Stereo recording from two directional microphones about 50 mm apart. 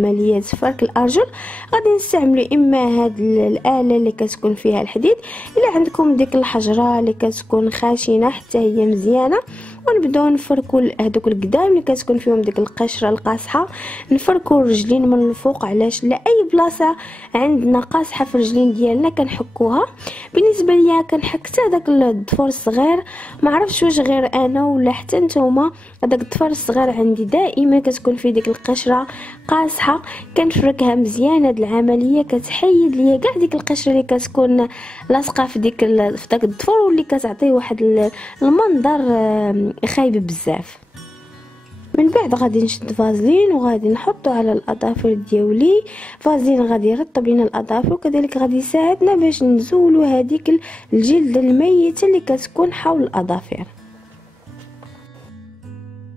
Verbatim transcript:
عمليات فرك الارجل غادي نستعملوا اما هاد الاله اللي كتكون فيها الحديد، الا عندكم ديك الحجره اللي كتكون خاشنه حتى هي مزيانه، ونبداو نفركوا هذوك القدام اللي كتكون فيهم ديك القشره القاصحه، نفركوا الرجلين من الفوق. علاش؟ لاي بلاصه عندنا قاصحه في الرجلين ديالنا كنحكوها. بالنسبه ليا كنحك حتى داك الضفر الصغير، ما عرفتش واش غير انا ولا حتى نتوما، هذاك الضفر الصغير عندي دائما كتكون فيه ديك القشره قاصحه، كنفركها مزيان. هاد العمليه كتحيد ليا كاع ديك القشره اللي كتكون لاصقه في ديك في داك الضفر، واللي كتعطي واحد المنظر خايب بزاف. من بعد غادي نشد فازلين وغادي نحطو على الاظافر ديالي. فازلين غادي يرطب لينا الاظافر، وكذلك غادي يساعدنا باش نزولو هذيك الجلد الميته اللي كتكون حول الاظافر.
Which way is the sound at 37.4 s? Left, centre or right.
Left.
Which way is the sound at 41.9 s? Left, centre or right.
Left.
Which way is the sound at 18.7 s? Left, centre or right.
Left.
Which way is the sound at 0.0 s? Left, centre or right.
Left.